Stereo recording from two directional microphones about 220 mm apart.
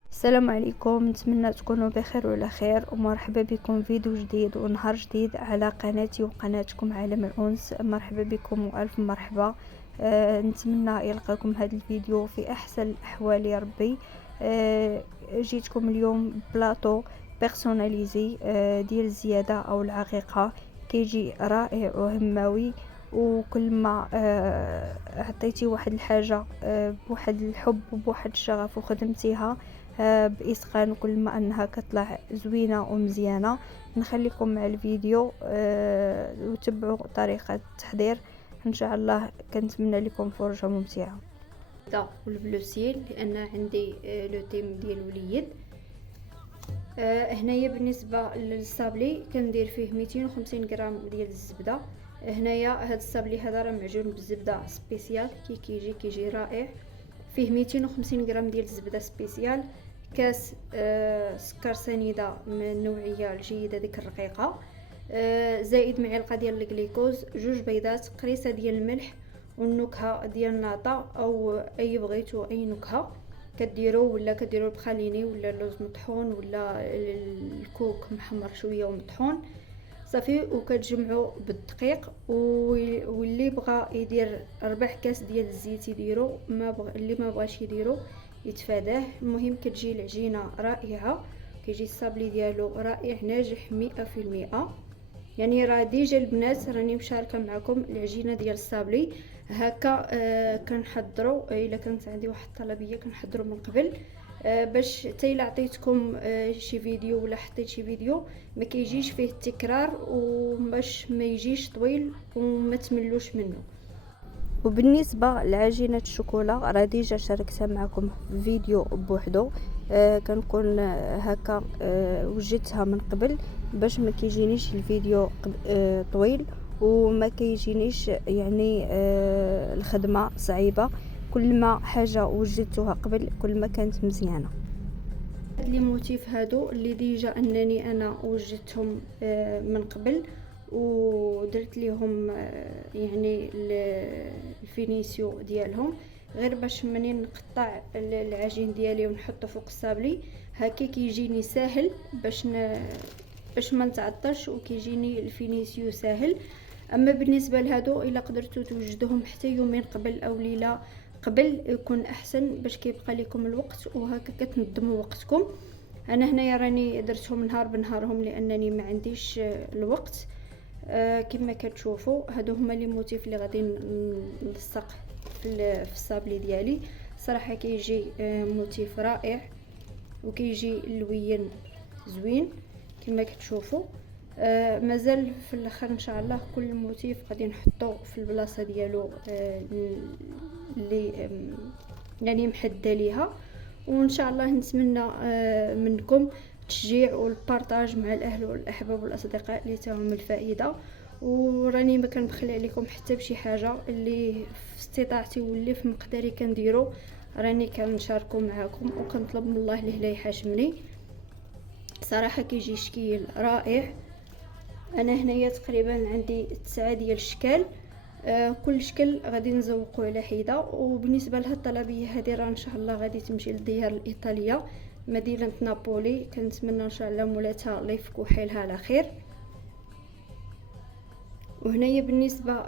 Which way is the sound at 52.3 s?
50° right (ahead or behind).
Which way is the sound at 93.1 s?
45° right (ahead or behind).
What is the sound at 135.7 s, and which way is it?
A woman's voice, 50° right (ahead or behind).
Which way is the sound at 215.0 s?
50° right (ahead or behind).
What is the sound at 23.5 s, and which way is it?
A woman's voice, 10° left (ahead or behind).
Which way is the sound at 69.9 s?
50° right (ahead or behind).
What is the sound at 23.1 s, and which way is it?
Speech, centre (ahead or behind).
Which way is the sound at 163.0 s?
50° right (ahead or behind).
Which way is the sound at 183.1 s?
45° right (ahead or behind).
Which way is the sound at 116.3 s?
10° left (ahead or behind).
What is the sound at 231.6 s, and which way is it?
A woman's voice, 40° right (ahead or behind).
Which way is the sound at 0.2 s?
10° left (ahead or behind).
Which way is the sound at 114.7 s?
10° left (ahead or behind).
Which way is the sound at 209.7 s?
45° right (ahead or behind).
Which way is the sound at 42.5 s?
50° right (ahead or behind).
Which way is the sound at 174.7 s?
50° right (ahead or behind).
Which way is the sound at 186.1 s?
45° right (ahead or behind).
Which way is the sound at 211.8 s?
45° right (ahead or behind).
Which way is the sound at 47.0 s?
50° right (ahead or behind).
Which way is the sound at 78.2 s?
45° right (ahead or behind).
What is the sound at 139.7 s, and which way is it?
A woman's voice, 50° right (ahead or behind).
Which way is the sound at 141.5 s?
50° right (ahead or behind).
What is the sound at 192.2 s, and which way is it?
A woman's voice, 45° right (ahead or behind).